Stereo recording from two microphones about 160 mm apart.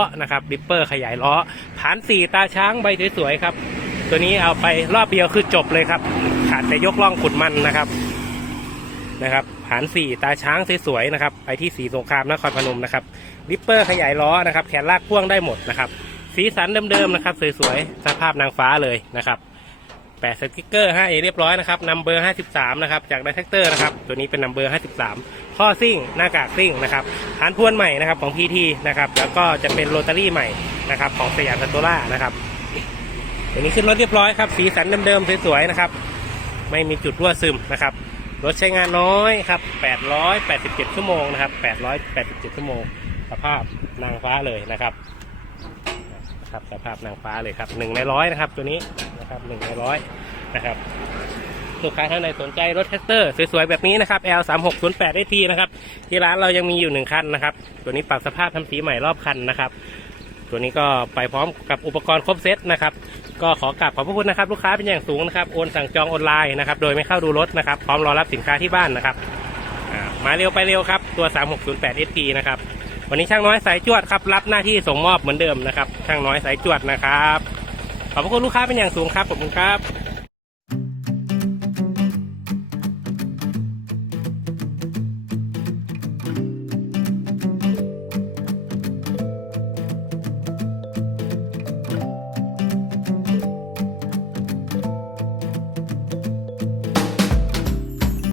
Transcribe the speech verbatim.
นะครับดิปเปอร์ขยายล้อฐานสี่ตาช้างใบสวยๆครับตัวนี้เอาไปรอบเดียวคือจบเลยครับขาดแต่ยกล่องขุดมันนะครับนะครับฐานสี่ตาช้างสวยๆนะครับไปที่สีสงครามนครพนมนะครับดิปเปอร์ขยายล้อนะครับแขนลากพ่วงได้หมดนะครับสีสันเดิมๆนะครับสวยๆสภาพนางฟ้าเลยนะครับแปะสติ๊กเกอร์ให้เรียบร้อยนะครับนัมเบอร์ห้าสิบสามนะครับจากไดแท็กเตอร์นะครับตัวนี้เป็นนัมเบอร์ห้าสิบสามข้อซิ่งหน้ากากซิ่งนะครับฐานพวนใหม่นะครับของ พี ที นะครับแล้วก็จะเป็นโรตารี่ใหม่นะครับของสยามสโตล่านะครับตัวนี้ขึ้นรถเรียบร้อยครับสีสันเดิมๆสวยๆนะครับไม่มีจุดรั่วซึมนะครับรถใช้งานน้อยครับแปดร้อยแปดสิบเจ็ดชั่วโมงนะครับแปดร้อยแปดสิบเจ็ดชั่วโมงสภาพนางฟ้าเลยนะครับครับสภาพนางฟ้าเลยครับหนึ่งในร้อยนะครับตัวนี้นะครับหนึ่งในร้อยนะครับลูกค้าท่านใดสนใจรถแท็กเตอร์สวยๆแบบนี้นะครับ แอล สามหกศูนย์แปด เอ ที นะครับที่ร้านเรายังมีอยู่หนึ่งคันนะครับตัวนี้ปรับสภาพทำสีใหม่รอบคันนะครับตัวนี้ก็ไปพร้อมกับอุปกรณ์ครบเซตนะครับก็ขอกราบขอบพระคุณนะครับลูกค้าเป็นอย่างสูงนะครับโอนสั่งจองออนไลน์นะครับโดยไม่เข้าดูรถนะครับพร้อมรอรับสินค้าที่บ้านนะครับมาเร็วไปเร็วครับตัว สามหกศูนย์แปด เอ ที นะครับวันนี้ช่างน้อยสายจวดครับรับหน้าที่ส่งมอบเหมือนเดิมนะครับช่างน้อยสายจวดนะครับขอบพระคุณลูกค้าเป็นอย่างสูงครับขอบคุณครับ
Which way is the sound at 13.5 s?
20° left (ahead or behind).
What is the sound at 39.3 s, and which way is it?
Speech, 20° left (ahead or behind).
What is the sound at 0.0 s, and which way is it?
A man's voice, 10° left (ahead or behind).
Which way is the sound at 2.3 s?
Centre (ahead or behind).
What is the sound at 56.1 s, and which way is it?
Speech, 25° left (ahead or behind).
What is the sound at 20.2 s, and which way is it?
Speech, 30° left (ahead or behind).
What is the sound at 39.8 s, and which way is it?
Speech, centre (ahead or behind).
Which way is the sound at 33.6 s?
50° left (ahead or behind).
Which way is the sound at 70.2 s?
5° left (ahead or behind).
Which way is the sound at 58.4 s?
Centre (ahead or behind).